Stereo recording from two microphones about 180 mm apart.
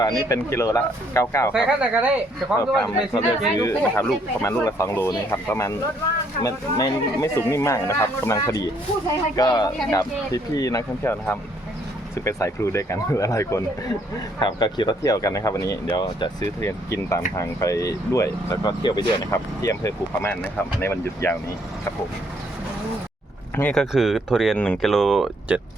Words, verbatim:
อันนี้เป็นกิโลละเก้าสิบเก้าครับก็ฟาร์มเขาจะซื้อนะครับลูกประมาณลูกละสองโลนี่ครับประมาณไม่ไม่ไม่สูงนิ่มมากนะครับกำลังพอดีก็กับพี่ๆนักท่องเที่ยวนะครับซึ่งเป็นสายครูด้วยกันหลายคนครับก็ขี่รถเที่ยวกันนะครับวันนี้เดี๋ยวจะซื้อทุเรียนกินตามทางไปด้วยแล้วก็เที่ยวไปด้วยนะครับที่อำเภอภูผาม่านนะครับในวันหยุดยาวนี้ครับผมนี่ก็คือทุเรียนหนึ่งกิโลเจ็ด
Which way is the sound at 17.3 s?
15° left (ahead or behind).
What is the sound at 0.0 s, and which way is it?
Speech, 20° left (ahead or behind).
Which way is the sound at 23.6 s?
10° left (ahead or behind).